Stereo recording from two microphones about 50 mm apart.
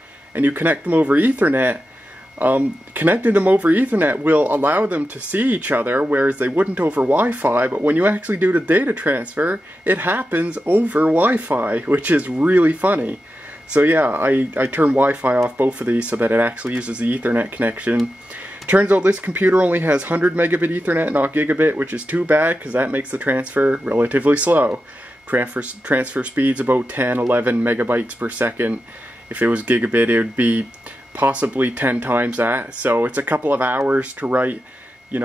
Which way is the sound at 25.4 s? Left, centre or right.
Right.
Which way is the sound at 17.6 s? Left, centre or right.
Right.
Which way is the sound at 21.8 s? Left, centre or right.
Right.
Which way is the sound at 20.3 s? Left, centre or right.
Right.